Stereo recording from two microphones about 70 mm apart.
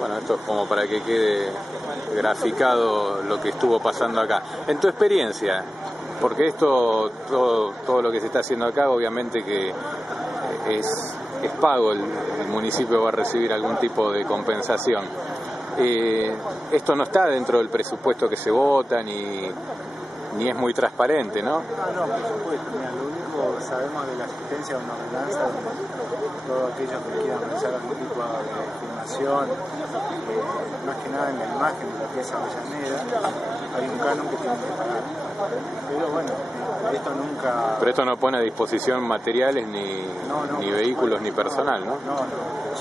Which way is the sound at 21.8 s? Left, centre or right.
Centre.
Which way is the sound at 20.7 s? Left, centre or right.
Centre.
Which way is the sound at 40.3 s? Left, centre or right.
Centre.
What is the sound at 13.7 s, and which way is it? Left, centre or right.
Speech, centre.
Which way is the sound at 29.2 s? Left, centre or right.
Centre.